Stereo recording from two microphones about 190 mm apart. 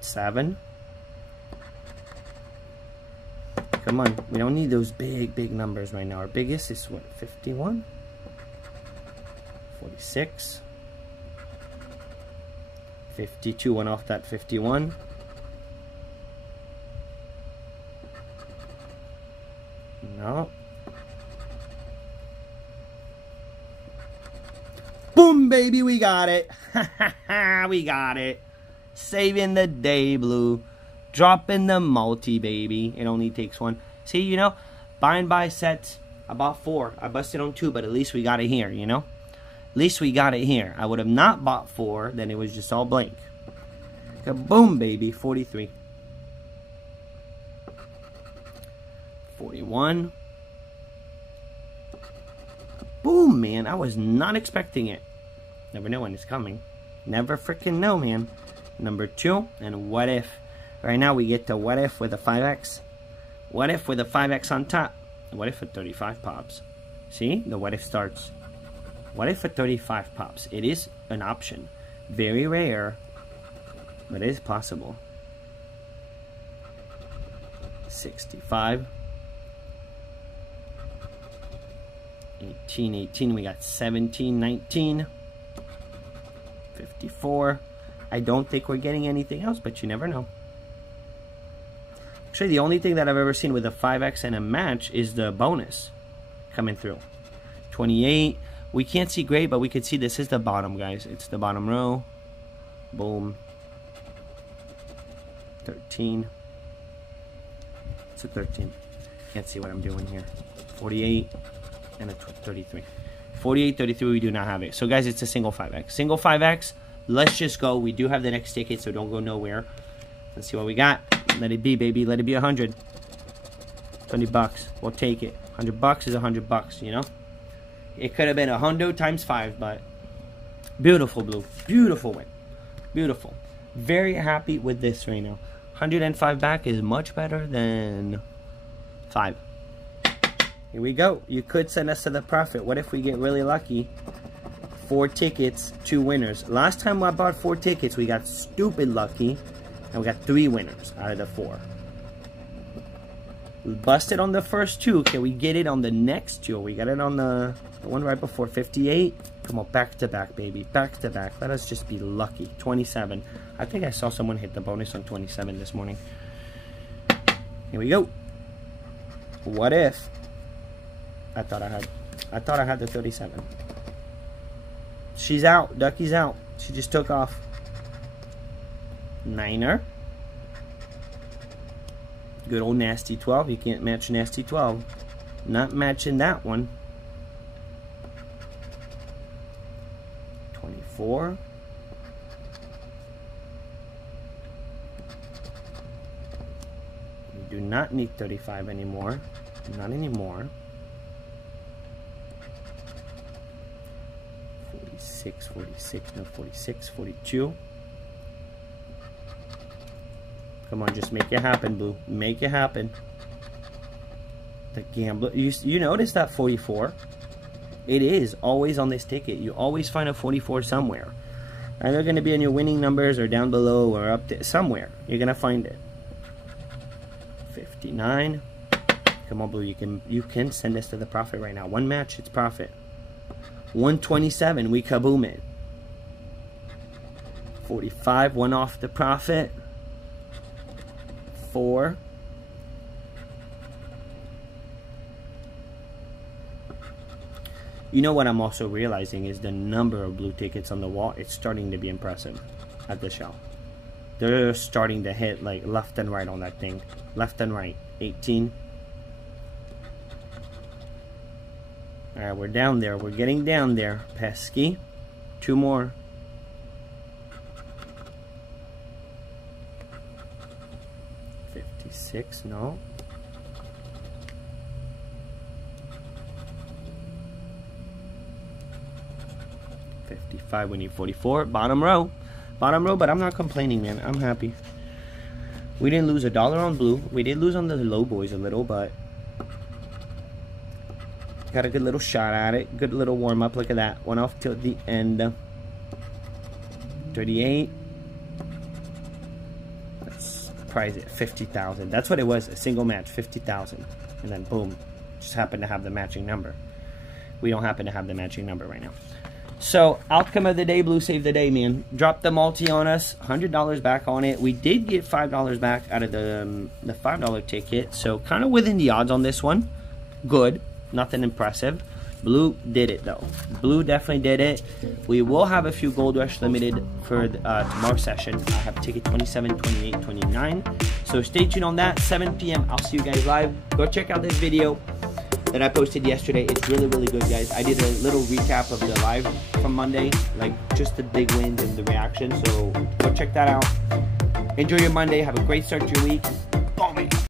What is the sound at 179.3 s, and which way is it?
Speech, 15° right (ahead or behind).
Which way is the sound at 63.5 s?
5° right (ahead or behind).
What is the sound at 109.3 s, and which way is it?
Speech, 10° right (ahead or behind).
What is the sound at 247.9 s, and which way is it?
Speech, 20° right (ahead or behind).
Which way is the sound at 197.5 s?
15° right (ahead or behind).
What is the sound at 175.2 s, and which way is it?
Speech, 15° right (ahead or behind).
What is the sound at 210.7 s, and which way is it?
Speech, 15° right (ahead or behind).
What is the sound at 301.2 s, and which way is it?
Speech, 15° right (ahead or behind).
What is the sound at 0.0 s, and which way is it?
Speech, 15° right (ahead or behind).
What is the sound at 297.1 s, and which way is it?
Speech, 15° right (ahead or behind).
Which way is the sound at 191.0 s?
15° right (ahead or behind).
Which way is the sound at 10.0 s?
15° right (ahead or behind).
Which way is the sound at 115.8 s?
5° left (ahead or behind).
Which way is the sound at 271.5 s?
15° right (ahead or behind).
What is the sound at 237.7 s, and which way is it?
Speech, 15° right (ahead or behind).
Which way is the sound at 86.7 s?
10° right (ahead or behind).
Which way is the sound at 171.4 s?
15° right (ahead or behind).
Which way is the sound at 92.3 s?
15° right (ahead or behind).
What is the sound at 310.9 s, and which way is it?
Speech, 30° right (ahead or behind).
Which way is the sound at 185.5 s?
15° right (ahead or behind).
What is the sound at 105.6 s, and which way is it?
Speech, 15° right (ahead or behind).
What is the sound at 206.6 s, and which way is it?
Speech, 15° right (ahead or behind).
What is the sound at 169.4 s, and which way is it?
Speech, 20° right (ahead or behind).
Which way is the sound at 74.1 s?
15° right (ahead or behind).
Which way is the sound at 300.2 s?
10° right (ahead or behind).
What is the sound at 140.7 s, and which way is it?
Speech, 15° right (ahead or behind).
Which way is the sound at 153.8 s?
20° right (ahead or behind).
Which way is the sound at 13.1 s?
15° right (ahead or behind).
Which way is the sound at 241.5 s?
15° right (ahead or behind).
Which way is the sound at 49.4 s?
5° right (ahead or behind).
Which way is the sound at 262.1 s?
15° right (ahead or behind).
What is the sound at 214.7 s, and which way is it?
Speech, 15° right (ahead or behind).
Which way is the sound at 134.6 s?
40° right (ahead or behind).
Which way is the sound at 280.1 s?
10° right (ahead or behind).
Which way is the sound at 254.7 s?
15° right (ahead or behind).